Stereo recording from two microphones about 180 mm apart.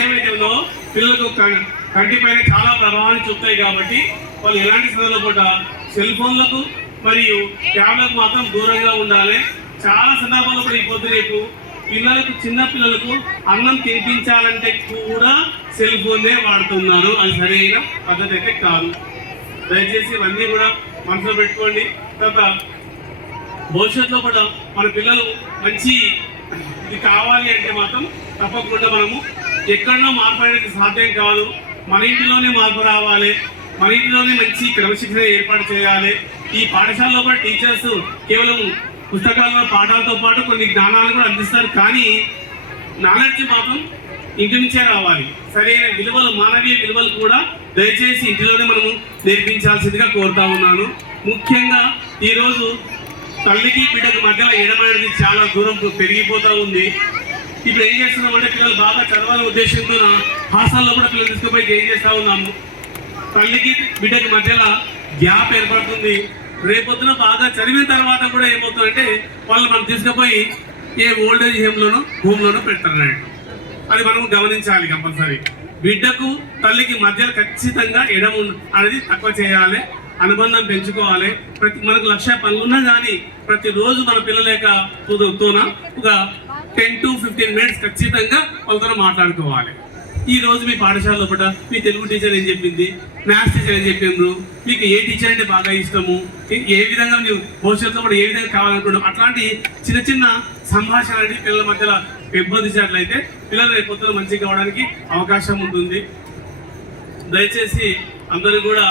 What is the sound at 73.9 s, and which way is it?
A man's voice, 65° left (ahead or behind).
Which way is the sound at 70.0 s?
60° left (ahead or behind).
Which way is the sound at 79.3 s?
60° left (ahead or behind).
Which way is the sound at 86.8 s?
65° left (ahead or behind).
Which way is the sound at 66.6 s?
65° left (ahead or behind).